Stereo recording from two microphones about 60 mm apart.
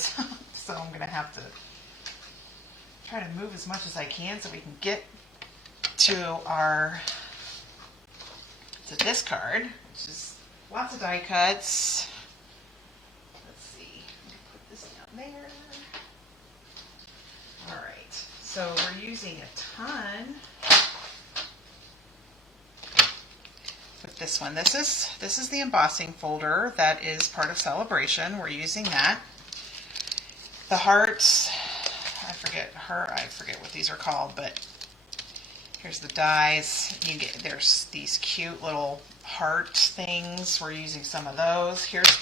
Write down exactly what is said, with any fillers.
So I'm going to have to try to move as much as I can so we can get to our, to this card, which is lots of die cuts. Let's see, put this down there. All right, so we're using a ton with this one. This is, this is the embossing folder that is part of Celebration. We're using that. The hearts, I forget her, I forget what these are called, but here's the dies. You get, there's these cute little heart things. We're using some of those. Here's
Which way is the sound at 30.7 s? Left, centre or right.
Centre.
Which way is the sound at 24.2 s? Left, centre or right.
Centre.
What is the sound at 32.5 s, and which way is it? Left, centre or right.
Speech, centre.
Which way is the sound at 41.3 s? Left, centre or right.
Centre.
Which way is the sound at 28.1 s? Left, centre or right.
Centre.